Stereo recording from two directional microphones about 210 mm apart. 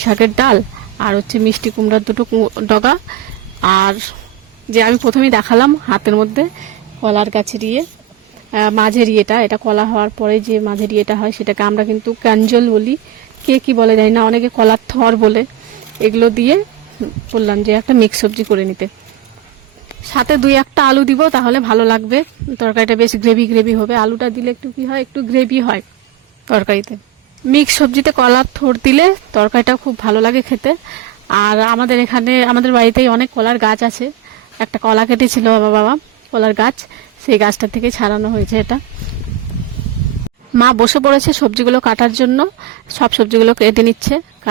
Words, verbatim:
শাকের ডাল আর হচ্ছে মিষ্টি কুমড়ার দুটো ডগা, আর যে আমি প্রথমেই দেখালাম হাতের মধ্যে কলার গাছের ইয়ে, মাঝের ইয়েটা, এটা কলা হওয়ার পরে যে মাঝের ইয়েটা হয় সেটাকে আমরা কিন্তু কাঞ্জল বলি, কে কি বলে জানি না, অনেকে কলার থর বলে। এগুলো দিয়ে বললাম যে একটা মিক্স সবজি করে নিতে, সাথে দুই একটা আলু দিব, তাহলে ভালো লাগবে, তরকারিটা বেশ গ্রেভি গ্রেভি হবে। আলুটা দিলে একটু কি হয়, একটু গ্রেভি হয় তরকারিতে। মিক্স সবজিতে কলার থর দিলে তরকারিটা খুব ভালো লাগে খেতে। আর আমাদের এখানে আমাদের বাড়িতেই অনেক কলার গাছ আছে, একটা কলা কেটেছিল বাবা বাবা কলার গাছ, সেই গাছটা থেকে ছাড়ানো হয়েছে এটা। মা বসে পড়েছে সবজিগুলো কাটার জন্য, সব সবজিগুলো কেটে নিচ্ছে।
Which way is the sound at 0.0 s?
55° right (ahead or behind).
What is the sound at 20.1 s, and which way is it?
Speech, 50° right (ahead or behind).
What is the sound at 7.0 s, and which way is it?
A woman's voice, 30° right (ahead or behind).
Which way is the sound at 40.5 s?
50° right (ahead or behind).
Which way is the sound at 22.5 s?
55° right (ahead or behind).